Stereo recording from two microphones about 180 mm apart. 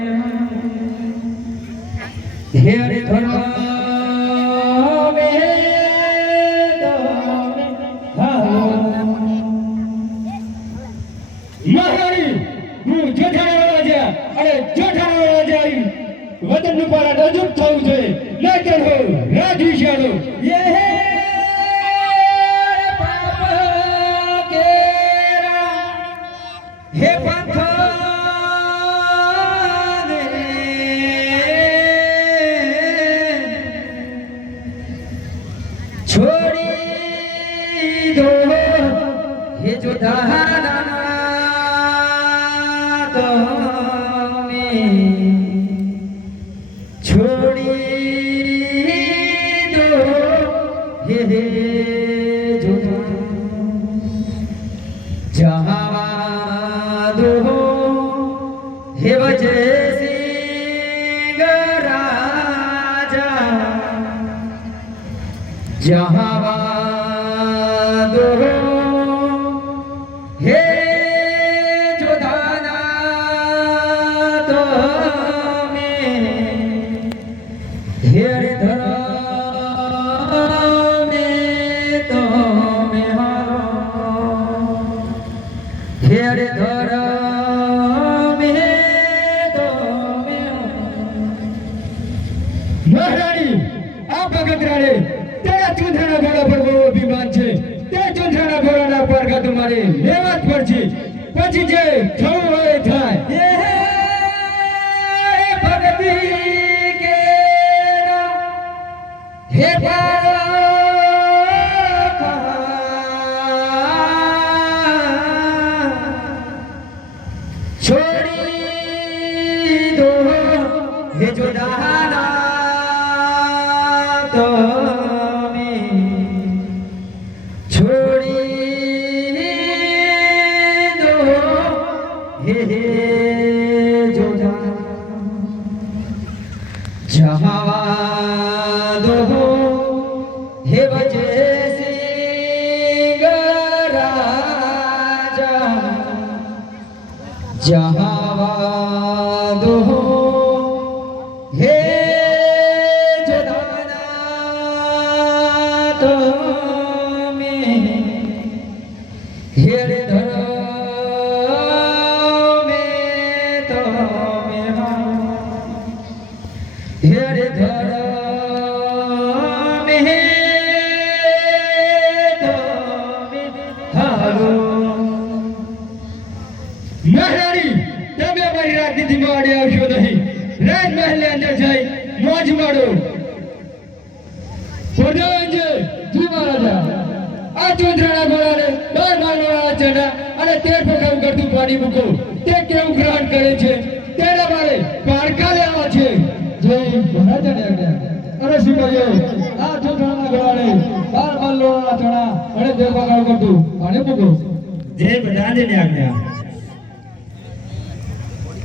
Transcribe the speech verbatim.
हे खड़ा महाराणी હું જેઠાણા રાજા અને જેઠાણા રાજાઈ વતન ઉપર રજૂ થવું છે લેકન હો રાજવીશાળો એ પાપ કેરા હે પથાને છોડી દો હે જો ધારા छोड़ी दो हे हे जो जहाँ दो हे वजह सिंह राजा जहाँ दो हे हेरे धरा में तो महारानी आ भगतराणे तेरा चुंधाना घोड़ा पर वो अभिमान छे ते चुंधाना घोड़ाना पारखा तुम्हारे लेवात पर छे પછી જે થવું હોય થાય એ ભગતી કે હે छोड़ी दो हे जो दाना तो में छोड़ी दो हे हे जो जहाँ दो हे वजह सिंह राजा जहाँ दो हे जदाना तो में हेरे धरा में तो में हेरे धरा में तो में हारो महारानी તમે મારી રાજનીતિમાં આડે આવશો નહીં રાજમહેલ અંદર જઈ મોજ માણો પ્રધાનજી જી મહારાજા આ ચુંદરાના ઘોડાને બાર મારવાળા ચણા અને તેર પકાવ કરતું પાણી મૂકો તે કેવું ગ્રહણ કરે છે તેના મારે પારકા લેવા છે જય મહારાજાને આજ્ઞા અરે સિપાહીઓ આ ચુંદરાના ઘોડાને બાર મારવાળા ચણા અને તેર પકાવ કરતું પાણી મૂકો જય મહારાજાને આજ્ઞા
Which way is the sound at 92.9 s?
50° left (ahead or behind).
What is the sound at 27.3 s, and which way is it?
Singing, 40° left (ahead or behind).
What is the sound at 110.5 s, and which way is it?
Music, 45° left (ahead or behind).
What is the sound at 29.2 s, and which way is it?
Music, 40° left (ahead or behind).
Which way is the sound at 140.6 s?
35° left (ahead or behind).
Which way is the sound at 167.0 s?
45° left (ahead or behind).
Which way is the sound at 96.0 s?
50° left (ahead or behind).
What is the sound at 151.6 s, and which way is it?
Singing, 20° left (ahead or behind).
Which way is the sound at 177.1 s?
45° left (ahead or behind).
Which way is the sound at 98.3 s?
45° left (ahead or behind).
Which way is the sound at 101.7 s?
50° left (ahead or behind).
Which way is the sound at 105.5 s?
55° left (ahead or behind).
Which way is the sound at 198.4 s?
40° left (ahead or behind).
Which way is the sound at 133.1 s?
5° right (ahead or behind).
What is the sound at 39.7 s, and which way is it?
Music, 50° left (ahead or behind).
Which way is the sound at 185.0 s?
40° left (ahead or behind).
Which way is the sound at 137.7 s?
50° left (ahead or behind).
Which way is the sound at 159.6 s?
30° left (ahead or behind).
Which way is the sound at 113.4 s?
45° left (ahead or behind).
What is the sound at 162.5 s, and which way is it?
Music, 40° left (ahead or behind).